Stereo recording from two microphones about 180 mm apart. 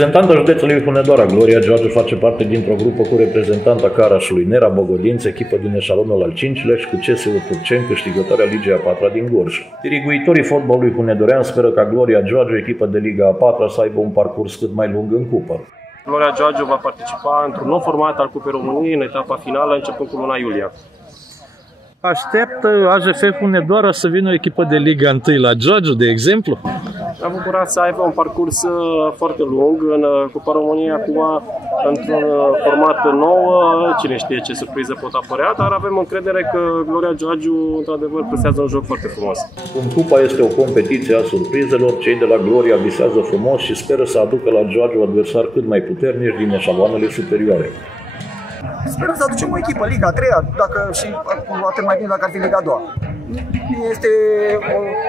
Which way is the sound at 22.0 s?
15° right (ahead or behind).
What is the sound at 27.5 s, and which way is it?
Speech, centre (ahead or behind).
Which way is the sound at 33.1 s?
5° left (ahead or behind).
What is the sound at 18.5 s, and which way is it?
Speech, 5° left (ahead or behind).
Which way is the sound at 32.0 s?
10° right (ahead or behind).